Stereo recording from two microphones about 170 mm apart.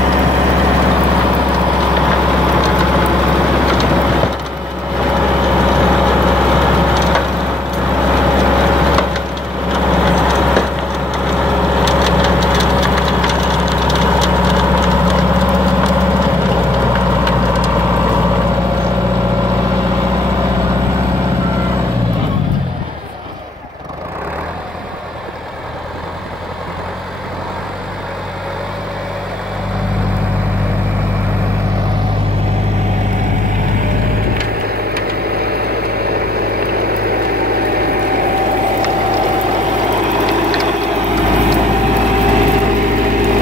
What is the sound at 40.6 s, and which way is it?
Vehicle, 40° right (ahead or behind).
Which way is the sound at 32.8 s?
45° right (ahead or behind).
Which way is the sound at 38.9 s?
45° right (ahead or behind).